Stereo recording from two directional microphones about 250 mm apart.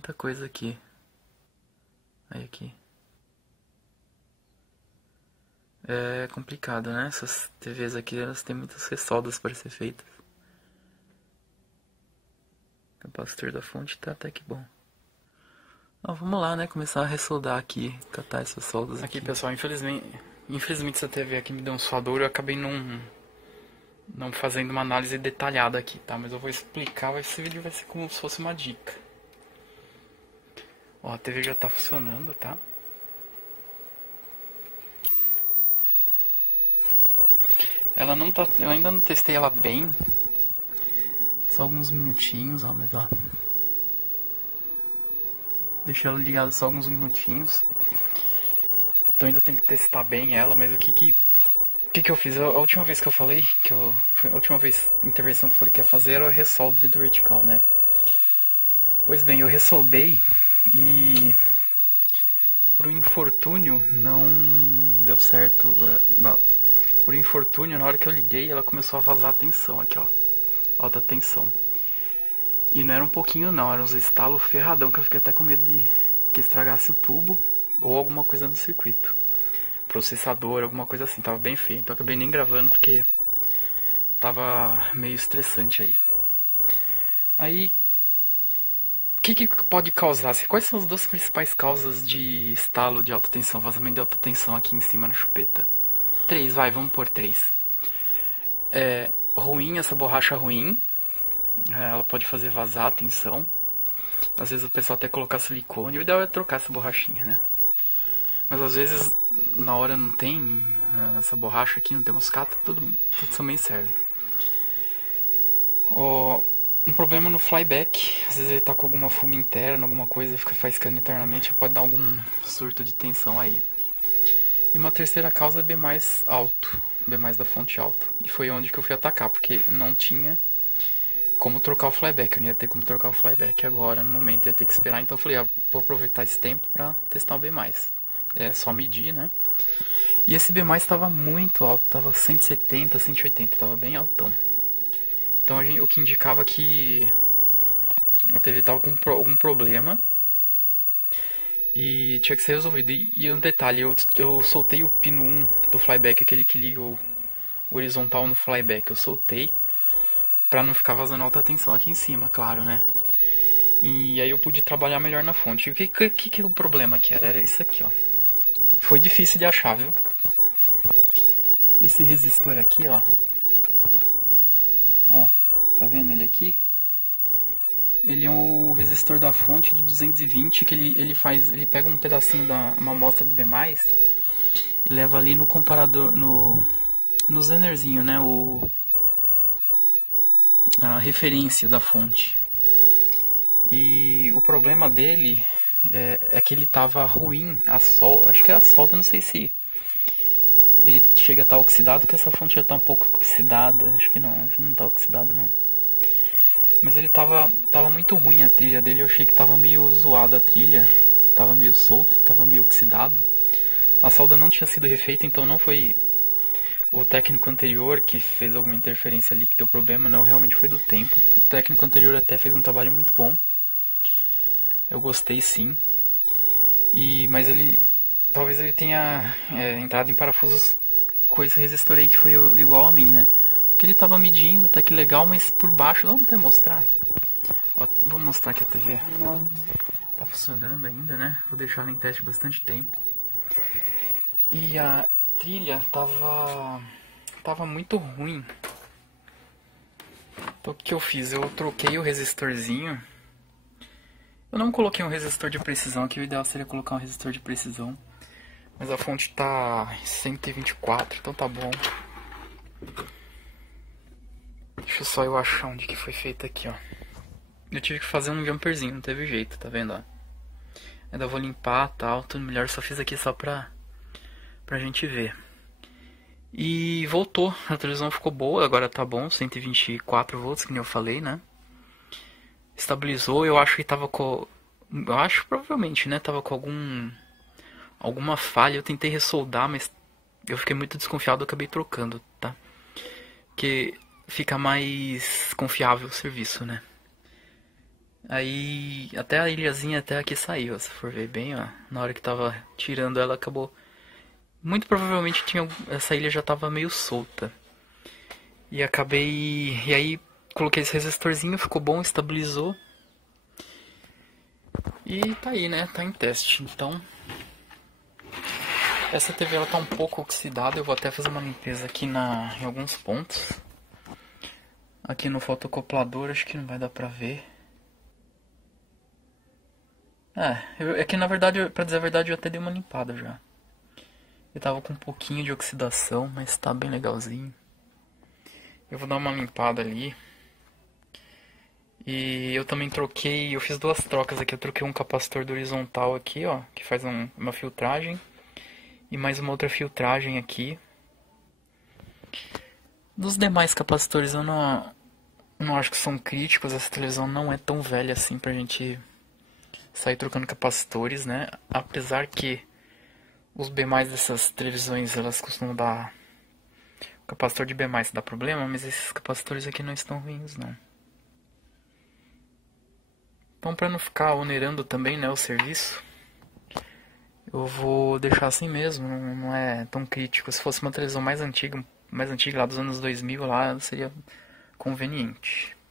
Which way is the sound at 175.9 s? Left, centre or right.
Centre.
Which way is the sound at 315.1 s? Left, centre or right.
Centre.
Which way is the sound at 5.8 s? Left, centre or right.
Centre.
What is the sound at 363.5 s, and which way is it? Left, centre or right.
Speech, centre.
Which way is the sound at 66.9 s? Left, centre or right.
Centre.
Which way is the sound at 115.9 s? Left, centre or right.
Centre.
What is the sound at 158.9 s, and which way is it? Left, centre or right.
Speech, centre.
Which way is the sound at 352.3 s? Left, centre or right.
Centre.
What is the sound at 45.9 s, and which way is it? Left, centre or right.
Speech, right.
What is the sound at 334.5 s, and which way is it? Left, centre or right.
Speech, centre.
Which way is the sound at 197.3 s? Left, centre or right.
Centre.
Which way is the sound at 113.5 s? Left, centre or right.
Centre.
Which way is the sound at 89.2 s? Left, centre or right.
Centre.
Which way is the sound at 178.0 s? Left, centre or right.
Left.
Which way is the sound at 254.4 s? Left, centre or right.
Centre.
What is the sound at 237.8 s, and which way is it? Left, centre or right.
Speech, centre.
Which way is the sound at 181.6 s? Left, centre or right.
Centre.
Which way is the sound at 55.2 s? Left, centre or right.
Centre.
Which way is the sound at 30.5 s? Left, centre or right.
Centre.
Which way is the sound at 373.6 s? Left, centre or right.
Centre.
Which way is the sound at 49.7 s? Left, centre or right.
Centre.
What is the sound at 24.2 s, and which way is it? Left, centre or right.
Speech, centre.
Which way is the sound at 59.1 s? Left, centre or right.
Centre.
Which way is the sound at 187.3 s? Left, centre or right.
Left.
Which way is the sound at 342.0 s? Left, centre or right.
Centre.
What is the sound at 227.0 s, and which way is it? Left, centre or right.
Speech, centre.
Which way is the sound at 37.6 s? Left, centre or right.
Centre.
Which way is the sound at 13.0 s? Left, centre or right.
Centre.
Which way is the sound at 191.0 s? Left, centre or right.
Left.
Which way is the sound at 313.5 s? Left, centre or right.
Left.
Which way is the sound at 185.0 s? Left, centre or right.
Left.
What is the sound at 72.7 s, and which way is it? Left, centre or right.
Speech, centre.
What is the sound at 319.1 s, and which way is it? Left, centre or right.
Speech, right.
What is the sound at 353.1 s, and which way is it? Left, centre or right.
Speech, centre.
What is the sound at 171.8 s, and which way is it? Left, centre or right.
Speech, right.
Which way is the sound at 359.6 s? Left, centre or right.
Centre.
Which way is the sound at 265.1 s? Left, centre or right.
Centre.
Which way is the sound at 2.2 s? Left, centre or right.
Centre.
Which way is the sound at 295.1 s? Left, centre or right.
Centre.